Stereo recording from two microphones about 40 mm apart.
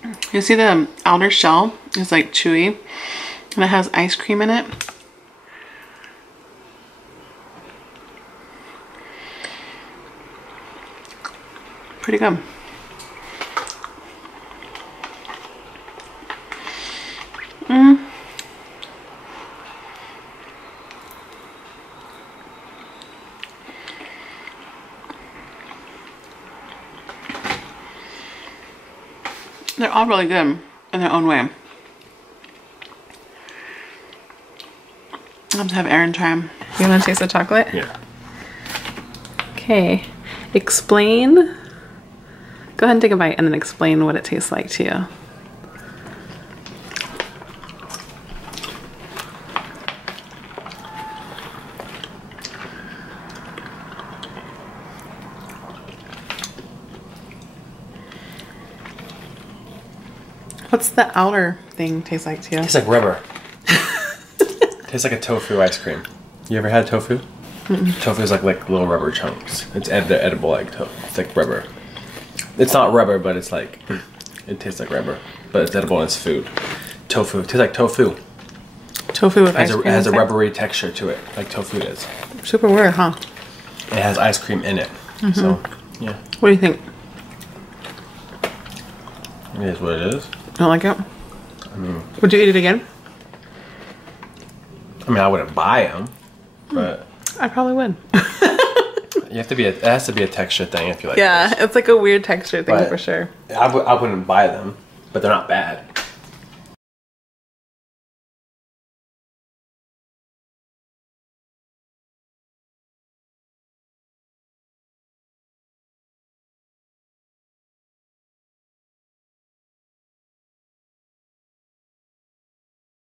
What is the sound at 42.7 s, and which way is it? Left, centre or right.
Speech, centre.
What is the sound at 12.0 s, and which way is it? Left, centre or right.
Speech, centre.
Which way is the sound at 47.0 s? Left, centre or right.
Centre.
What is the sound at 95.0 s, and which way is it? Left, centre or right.
Speech, centre.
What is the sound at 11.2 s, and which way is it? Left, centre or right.
Chewing, centre.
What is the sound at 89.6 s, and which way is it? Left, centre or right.
Speech, centre.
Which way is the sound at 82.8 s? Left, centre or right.
Centre.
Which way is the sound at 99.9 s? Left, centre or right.
Centre.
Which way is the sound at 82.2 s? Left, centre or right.
Centre.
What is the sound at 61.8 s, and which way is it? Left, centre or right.
Speech, centre.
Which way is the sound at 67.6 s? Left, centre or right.
Centre.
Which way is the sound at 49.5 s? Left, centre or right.
Left.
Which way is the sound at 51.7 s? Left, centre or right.
Centre.